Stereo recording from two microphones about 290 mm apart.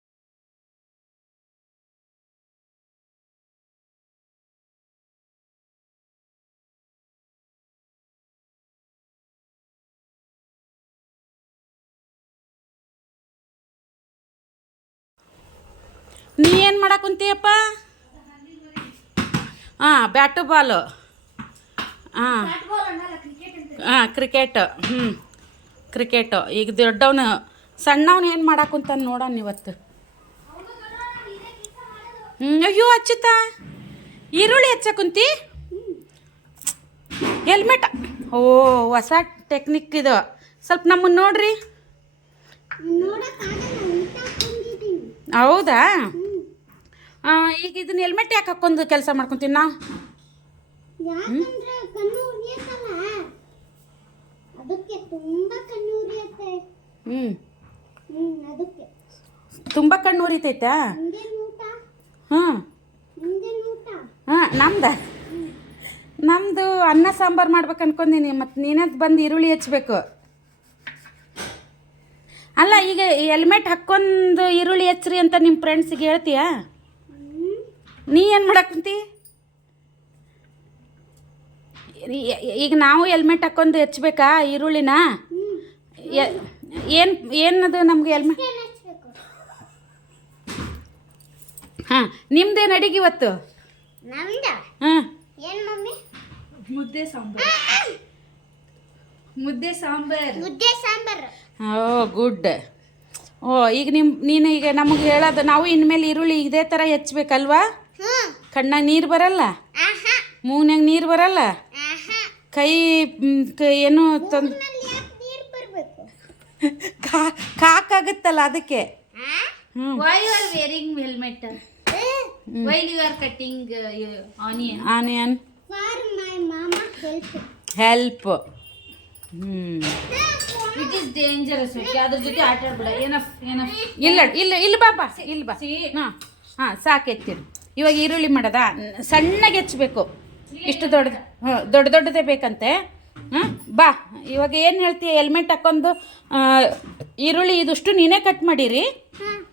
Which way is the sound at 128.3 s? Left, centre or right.
Centre.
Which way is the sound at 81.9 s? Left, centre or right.
Centre.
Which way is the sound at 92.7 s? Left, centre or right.
Left.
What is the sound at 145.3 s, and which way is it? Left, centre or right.
Speech, left.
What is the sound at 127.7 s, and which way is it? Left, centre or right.
A woman's voice, centre.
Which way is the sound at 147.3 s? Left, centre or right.
Left.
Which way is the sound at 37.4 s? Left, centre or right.
Centre.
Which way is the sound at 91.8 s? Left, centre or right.
Centre.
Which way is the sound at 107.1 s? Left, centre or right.
Centre.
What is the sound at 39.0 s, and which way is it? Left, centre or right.
A woman's voice, centre.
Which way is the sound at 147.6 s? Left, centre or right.
Centre.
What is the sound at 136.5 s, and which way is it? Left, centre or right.
A woman's voice, centre.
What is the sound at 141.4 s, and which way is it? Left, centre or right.
A woman's voice, centre.